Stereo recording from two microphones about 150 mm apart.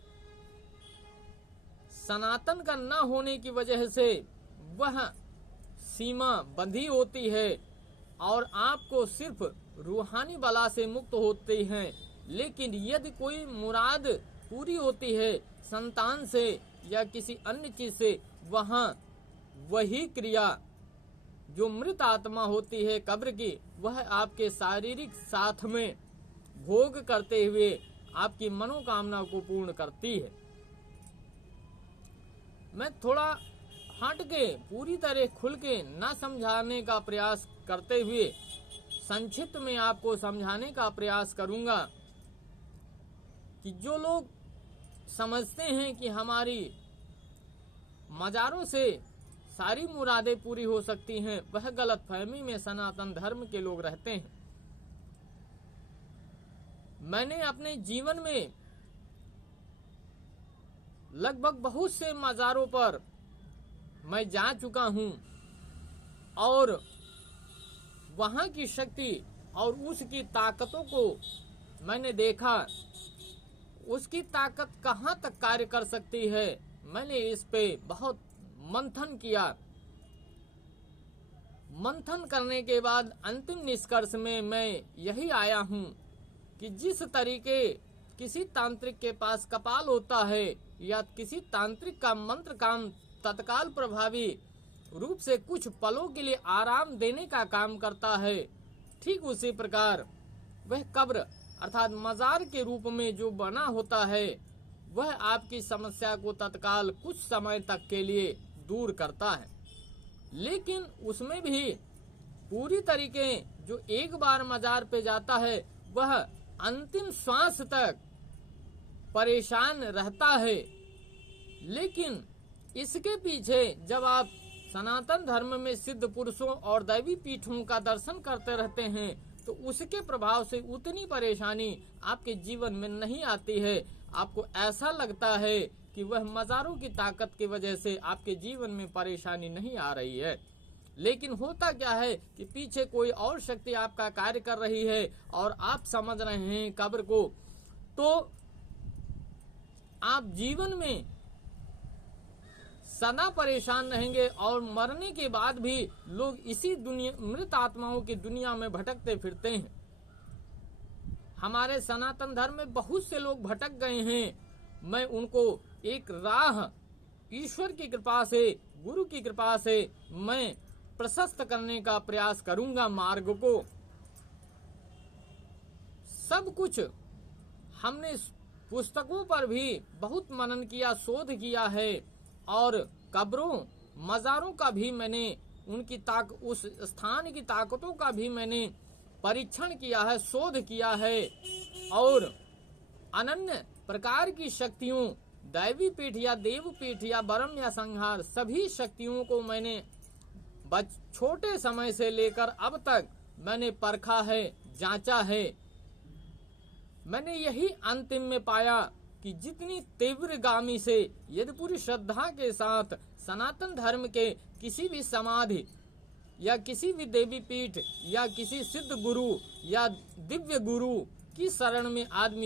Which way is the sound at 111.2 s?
10° left (ahead or behind).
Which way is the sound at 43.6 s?
10° left (ahead or behind).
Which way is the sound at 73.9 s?
5° left (ahead or behind).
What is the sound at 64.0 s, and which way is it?
Speech, 10° left (ahead or behind).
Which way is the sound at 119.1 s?
10° left (ahead or behind).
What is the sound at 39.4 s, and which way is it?
Speech, 10° left (ahead or behind).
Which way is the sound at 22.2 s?
10° left (ahead or behind).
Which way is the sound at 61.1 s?
10° left (ahead or behind).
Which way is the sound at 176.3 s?
10° left (ahead or behind).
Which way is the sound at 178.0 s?
10° left (ahead or behind).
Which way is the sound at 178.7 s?
10° left (ahead or behind).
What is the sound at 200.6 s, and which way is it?
Speech, 5° left (ahead or behind).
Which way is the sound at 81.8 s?
10° left (ahead or behind).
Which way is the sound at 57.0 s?
10° left (ahead or behind).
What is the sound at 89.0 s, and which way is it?
Speech, 10° left (ahead or behind).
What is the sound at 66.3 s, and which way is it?
Speech, 10° left (ahead or behind).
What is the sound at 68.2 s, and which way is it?
Speech, 10° left (ahead or behind).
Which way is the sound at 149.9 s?
10° left (ahead or behind).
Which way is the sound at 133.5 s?
10° left (ahead or behind).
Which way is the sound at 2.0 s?
10° left (ahead or behind).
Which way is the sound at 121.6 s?
10° left (ahead or behind).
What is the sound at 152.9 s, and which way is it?
Speech, 10° left (ahead or behind).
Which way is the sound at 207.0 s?
10° left (ahead or behind).